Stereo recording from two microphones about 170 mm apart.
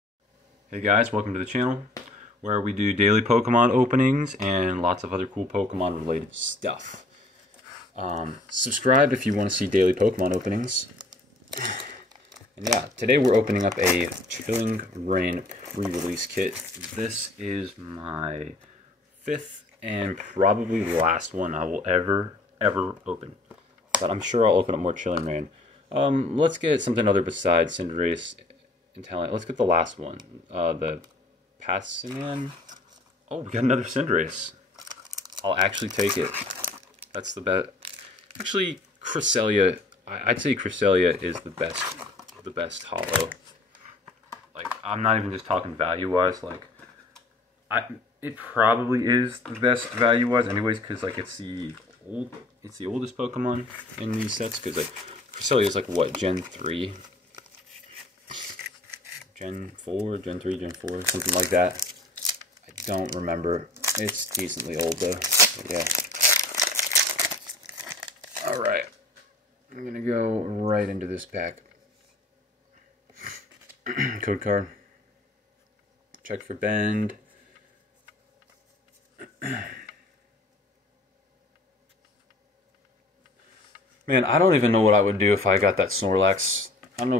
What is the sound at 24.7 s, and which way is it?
Speech, 45° right (ahead or behind).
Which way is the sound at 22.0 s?
25° right (ahead or behind).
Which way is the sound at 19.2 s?
45° right (ahead or behind).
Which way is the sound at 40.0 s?
40° right (ahead or behind).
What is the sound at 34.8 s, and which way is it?
Crumpling, 25° right (ahead or behind).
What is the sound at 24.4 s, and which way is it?
Speech, 30° right (ahead or behind).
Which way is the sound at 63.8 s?
15° right (ahead or behind).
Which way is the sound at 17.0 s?
40° right (ahead or behind).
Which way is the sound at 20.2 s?
50° right (ahead or behind).